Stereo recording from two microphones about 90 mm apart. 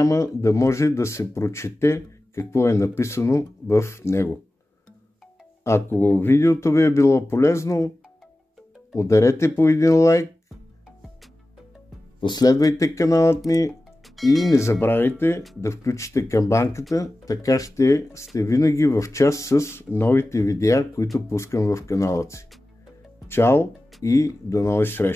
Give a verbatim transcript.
няма да може да се прочете какво е написано в него. Ако видеото ви е било полезно, ударете по един лайк, последвайте каналът ми и не забравяйте да включите камбанката, така ще сте винаги в час с новите видеа, които пускам в канала си. Чао и до нови срещи!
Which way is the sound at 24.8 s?
25° left (ahead or behind).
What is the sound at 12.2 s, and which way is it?
Speech, 50° left (ahead or behind).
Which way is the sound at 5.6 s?
30° left (ahead or behind).